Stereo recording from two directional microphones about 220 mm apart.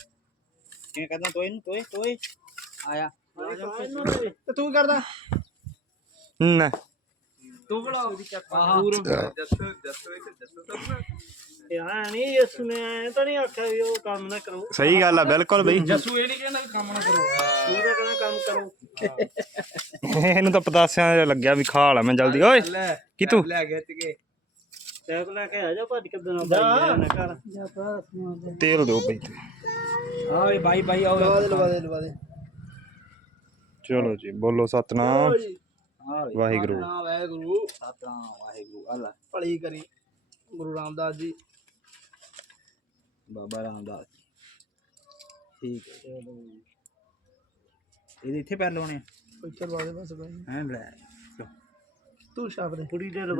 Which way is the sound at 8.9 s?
10° right (ahead or behind).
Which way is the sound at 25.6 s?
15° right (ahead or behind).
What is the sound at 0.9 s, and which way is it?
Speech, 45° left (ahead or behind).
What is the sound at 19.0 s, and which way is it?
A man's voice, 45° left (ahead or behind).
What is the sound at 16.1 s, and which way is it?
Speech, 35° right (ahead or behind).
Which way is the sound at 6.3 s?
20° right (ahead or behind).